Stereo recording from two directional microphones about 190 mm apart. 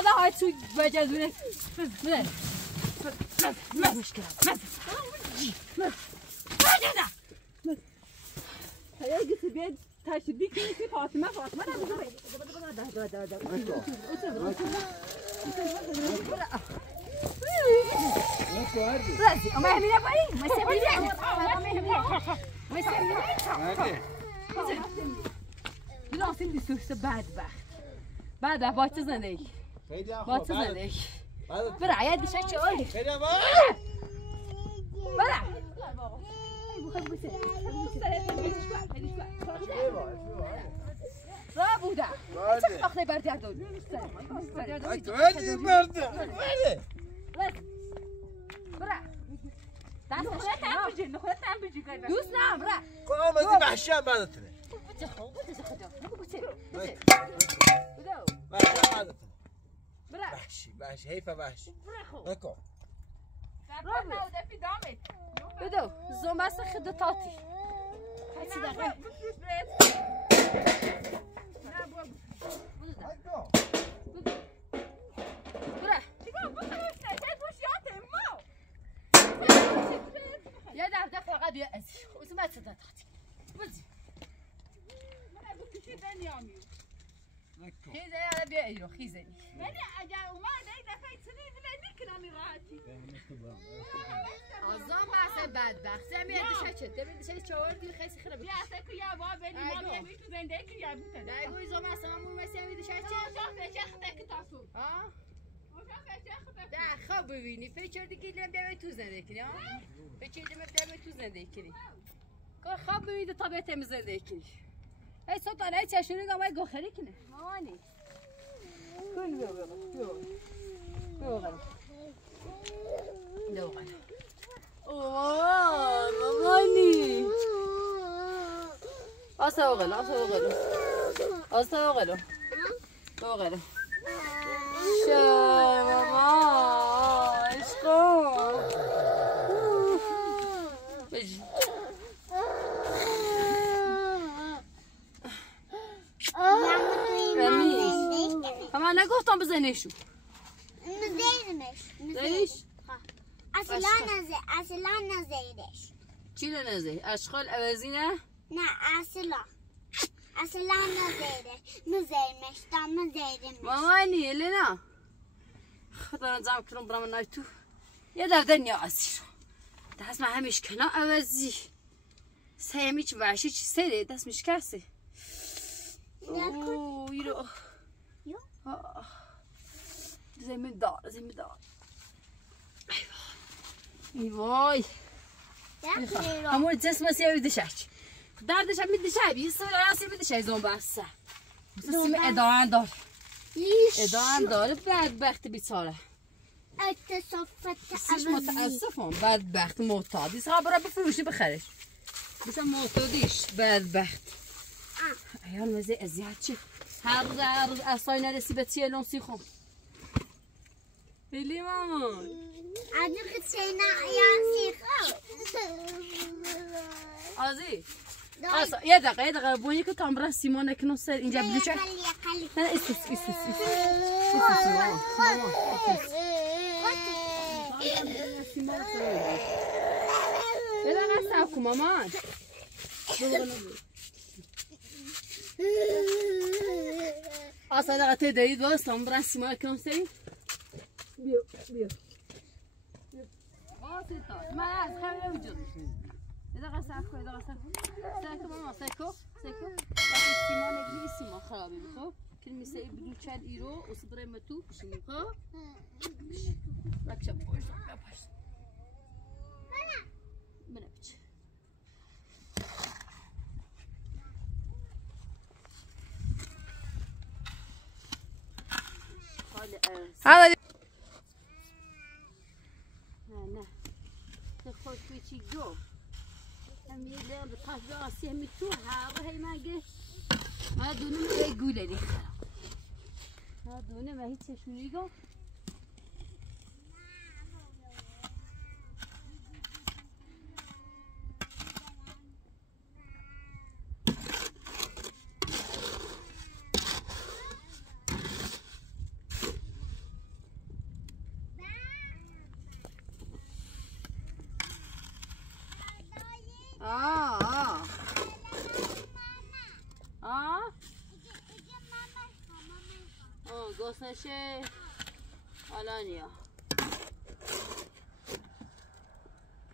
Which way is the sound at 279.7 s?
25° left (ahead or behind).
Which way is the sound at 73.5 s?
10° left (ahead or behind).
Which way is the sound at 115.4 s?
45° right (ahead or behind).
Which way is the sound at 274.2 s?
20° right (ahead or behind).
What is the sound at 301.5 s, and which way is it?
Cat, 40° left (ahead or behind).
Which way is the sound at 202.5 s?
55° left (ahead or behind).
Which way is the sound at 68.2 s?
30° right (ahead or behind).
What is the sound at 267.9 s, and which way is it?
Chop, 20° right (ahead or behind).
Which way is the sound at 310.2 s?
15° right (ahead or behind).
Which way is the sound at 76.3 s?
5° left (ahead or behind).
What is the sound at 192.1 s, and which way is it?
Speech, 20° right (ahead or behind).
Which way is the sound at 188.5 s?
10° right (ahead or behind).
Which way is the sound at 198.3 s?
30° left (ahead or behind).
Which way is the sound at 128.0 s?
15° left (ahead or behind).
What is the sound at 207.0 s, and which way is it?
Speech, 15° right (ahead or behind).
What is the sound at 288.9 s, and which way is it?
Cat, 15° right (ahead or behind).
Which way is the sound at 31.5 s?
20° left (ahead or behind).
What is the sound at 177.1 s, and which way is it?
A woman's voice, centre (ahead or behind).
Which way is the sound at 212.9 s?
55° right (ahead or behind).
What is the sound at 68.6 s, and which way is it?
Hubbub, 30° right (ahead or behind).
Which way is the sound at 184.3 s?
15° left (ahead or behind).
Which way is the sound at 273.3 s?
15° right (ahead or behind).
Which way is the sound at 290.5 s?
15° right (ahead or behind).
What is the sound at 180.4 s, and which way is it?
Speech, 10° left (ahead or behind).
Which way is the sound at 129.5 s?
10° left (ahead or behind).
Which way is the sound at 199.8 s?
10° left (ahead or behind).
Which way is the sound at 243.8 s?
25° left (ahead or behind).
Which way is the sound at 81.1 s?
35° right (ahead or behind).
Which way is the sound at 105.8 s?
40° left (ahead or behind).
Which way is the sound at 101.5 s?
90° right.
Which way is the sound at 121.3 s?
25° left (ahead or behind).